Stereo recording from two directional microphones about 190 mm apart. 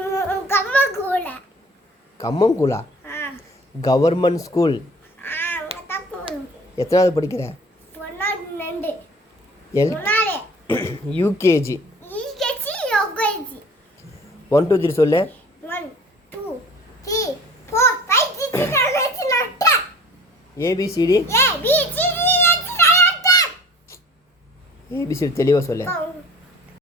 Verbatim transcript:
கம்மன் கூலா? Government school. எத்தனாவது படிக்கிற? யூகேஜி. ஒன் டூ த்ரீ சொல்லு. ஏபிசிடி. ஏபிசிடி தெளிவாக சொல்லு.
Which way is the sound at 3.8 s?
20° left (ahead or behind).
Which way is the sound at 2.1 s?
20° left (ahead or behind).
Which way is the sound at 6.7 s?
15° left (ahead or behind).